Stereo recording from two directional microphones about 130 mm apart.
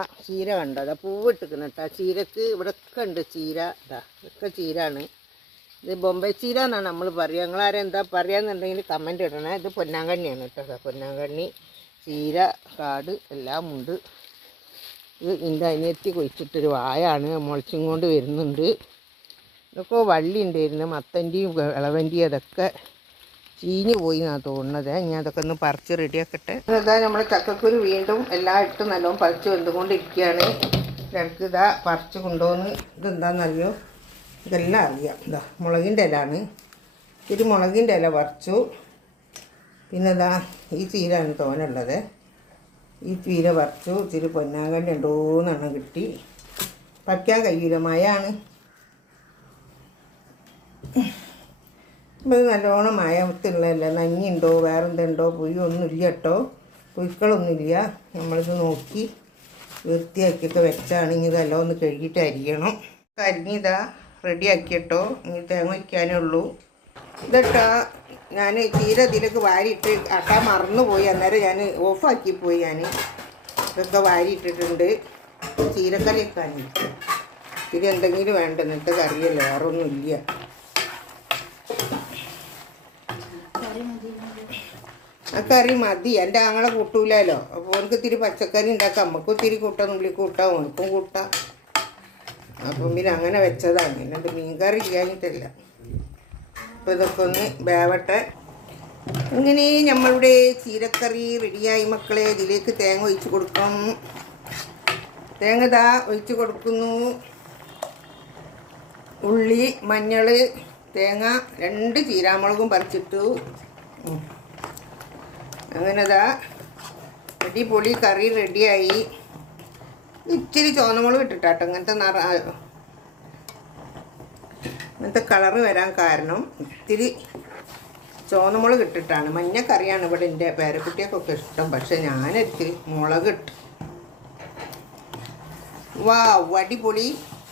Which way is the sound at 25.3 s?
30° left (ahead or behind).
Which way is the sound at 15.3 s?
Centre (ahead or behind).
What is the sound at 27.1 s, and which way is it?
Speech, 5° left (ahead or behind).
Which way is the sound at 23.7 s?
5° right (ahead or behind).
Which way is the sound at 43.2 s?
55° left (ahead or behind).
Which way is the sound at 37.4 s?
75° left (ahead or behind).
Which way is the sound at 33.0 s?
65° left (ahead or behind).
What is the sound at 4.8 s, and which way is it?
Speech, 15° left (ahead or behind).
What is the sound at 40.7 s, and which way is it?
Speech, 60° left (ahead or behind).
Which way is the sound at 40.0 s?
75° left (ahead or behind).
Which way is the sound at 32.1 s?
15° left (ahead or behind).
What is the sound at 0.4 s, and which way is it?
Speech, 15° left (ahead or behind).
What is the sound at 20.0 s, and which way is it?
Speech, centre (ahead or behind).